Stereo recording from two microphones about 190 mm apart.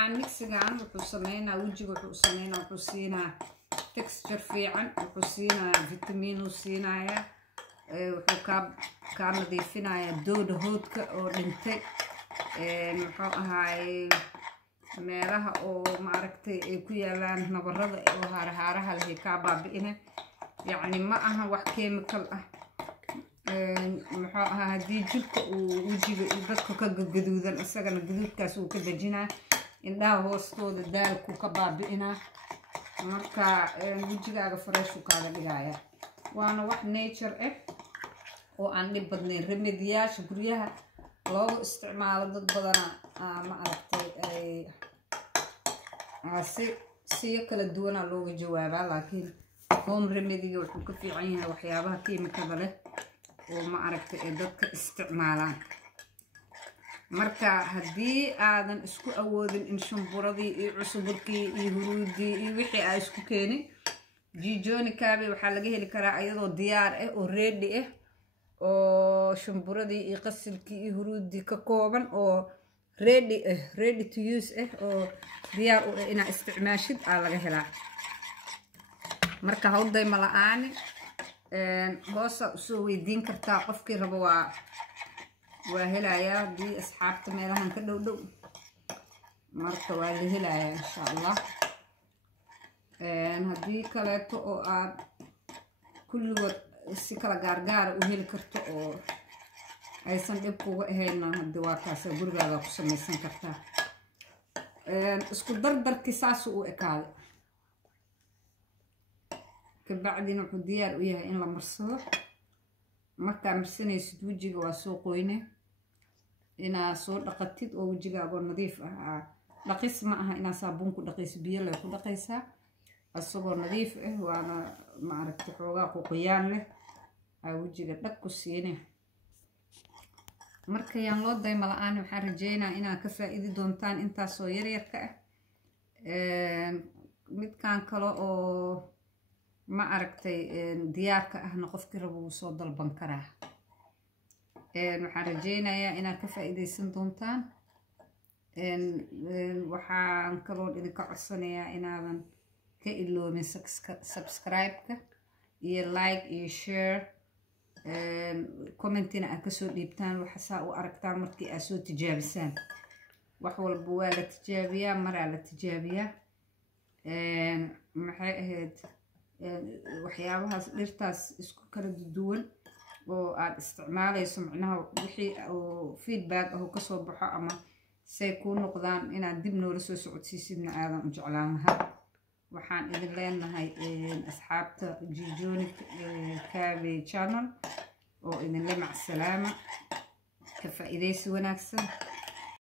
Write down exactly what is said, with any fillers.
mixgan wuxuu sameynaa wajiga wuxuu sameynaa wuxuu siinaa texture fiican wuxuu siinaa vitamin uu siinaya wuxuu ka ka nadiifinaya dooda hoodka oo dhintay ee muxuu ahaay meelaha oo ma aragtay ay ku yaalaan nabarada oo haaraha leh ka baabi'ina yani ma aha wax chemical ah ee muxuu ahaa hadii jirka uu wajiga dadka ka gaduudan isagana gaduudkaas uu ka dajinaa indhaha hoostooda daalku ka baabi'ina marka wajigaaga fresh u kaaga dhigaya waana wax nature ah oo aan dhib badnayn remediyaasha guryaha loogu isticmaalo dad badana ma aragtay ay asi si kala duwan looga jawaabaa laakiin home remedy wuxuu ka fiican yahay waxyaabaha kiimikada leh oo ma aragtay ee dadka isticmaalaan marka hadii aadan isku awoodin in shumburadii iyo cusubkii iyo huruudii iyo wixii ay isku keenin jijonikaabe waxa laga heli karaa ayadoo diyaar ah oo ready ah oo shumburadii iyo qasilkii iyo huruudii ka kooban oo ready ah ready to use ah oo diyaar u ah ina isticmaashid aa laga helaa marka hawday mala'aan een hoosa soo weydiin kartaa qofkii rabo waa waa helayaa di asxaabta meelahan ka dhow dhow marka waa la helayaa insha Allah een hadii kale to oo aad kulligood si kala gaargaar u heli karto oo aysan dib kuga ahayn hadii waa kaas gurigaaga ku sameeysan kartaa een isku dardarki saas u ekaado ka bacdina wuxuu diyaar u yahay in la marsado marka marsanaysid wajiga waa soo qoyne ina soo dhaqatid oo wajigaaga nadiif ah dhaqis ma aha ina saabuun ku dhaqis biyo leh ku dhaqaysaa asagoo nadiif ah waana ma aragtay xoogaa qoyaan leh ay wajiga dhaq ku siinay marka yaan loo dayma la'aan waxaan rajeynayaa inaad ka faa'iidi doontaan intaas oo yar yar ka ah ee midkaan kale oo ma aragtay diyaarka ahna qofkii rabo uu soo dalban karaa ee waxaan rajeynayaa inaad ka faa'iideysan doontaan een waxaan kaloo idinka codsanayaa inaadan ka iloomin subscribe-ka iyo like iyo share een commentina aad ka soo dhiibtaan waxa saa u aragtaan markii aad soo tijaabisaan wax walba waa la tijaabiyaa maraa la tijaabiyaa een maxay ahayd waxyaabahaas dhirtaas isku kala duwan oo aad isticmaalayso macnaha wixii oo feedback ah oo ka soo baxo ama say ku noqdaan inaad dib noola soo socodsiisidna aadan u jeclaan lahaa waxaan idin leenahay asxaabta Jijonik Cabbage channel oo idin la mac salaama ka faa'iideysi wanaagsan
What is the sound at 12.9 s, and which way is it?
Speech, 20° right (ahead or behind).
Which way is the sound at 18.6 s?
40° right (ahead or behind).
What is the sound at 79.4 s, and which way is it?
A woman's voice, 35° right (ahead or behind).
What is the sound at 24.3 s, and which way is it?
Speech, 40° right (ahead or behind).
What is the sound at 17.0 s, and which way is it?
Speech, 35° right (ahead or behind).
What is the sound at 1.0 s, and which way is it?
Speech, 30° right (ahead or behind).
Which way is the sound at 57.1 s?
40° right (ahead or behind).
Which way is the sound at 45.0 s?
10° right (ahead or behind).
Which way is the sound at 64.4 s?
40° right (ahead or behind).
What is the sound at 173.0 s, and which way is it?
Speech, 40° right (ahead or behind).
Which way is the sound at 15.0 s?
40° right (ahead or behind).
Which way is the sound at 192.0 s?
10° right (ahead or behind).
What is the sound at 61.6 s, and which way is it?
Speech, 15° right (ahead or behind).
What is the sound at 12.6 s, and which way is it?
Speech, 40° right (ahead or behind).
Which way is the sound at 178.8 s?
40° right (ahead or behind).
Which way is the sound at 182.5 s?
40° right (ahead or behind).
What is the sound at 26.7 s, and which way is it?
Speech, 35° right (ahead or behind).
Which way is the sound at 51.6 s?
35° right (ahead or behind).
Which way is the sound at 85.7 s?
30° right (ahead or behind).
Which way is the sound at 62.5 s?
35° right (ahead or behind).